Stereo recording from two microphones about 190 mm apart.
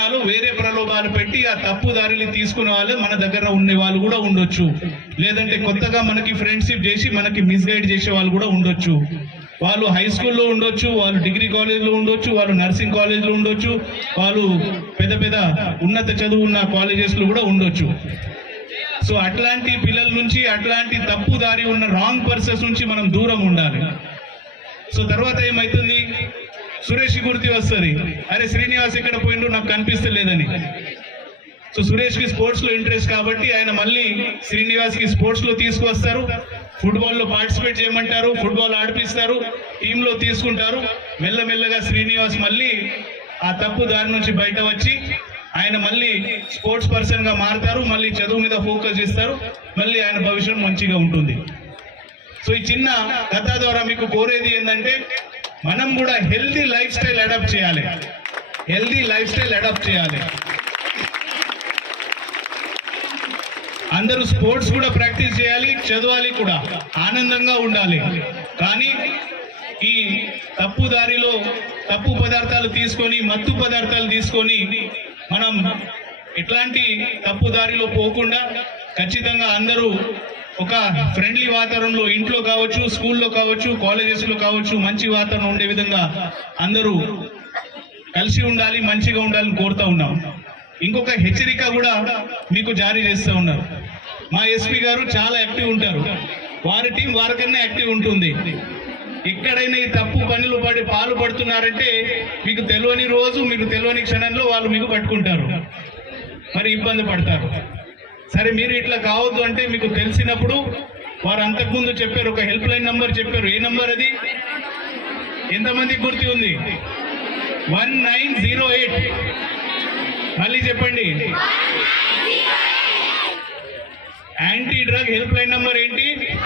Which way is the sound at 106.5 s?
60° right (ahead or behind).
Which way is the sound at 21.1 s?
65° right (ahead or behind).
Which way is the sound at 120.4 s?
50° right (ahead or behind).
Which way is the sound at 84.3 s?
65° right (ahead or behind).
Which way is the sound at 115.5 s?
50° right (ahead or behind).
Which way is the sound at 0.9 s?
65° right (ahead or behind).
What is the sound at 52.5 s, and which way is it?
A man's voice, 65° right (ahead or behind).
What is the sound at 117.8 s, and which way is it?
A man's voice, 55° right (ahead or behind).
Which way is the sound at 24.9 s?
70° right (ahead or behind).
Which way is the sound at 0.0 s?
65° right (ahead or behind).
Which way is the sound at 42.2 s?
65° right (ahead or behind).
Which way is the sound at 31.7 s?
70° right (ahead or behind).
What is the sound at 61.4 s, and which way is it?
Applause, 30° right (ahead or behind).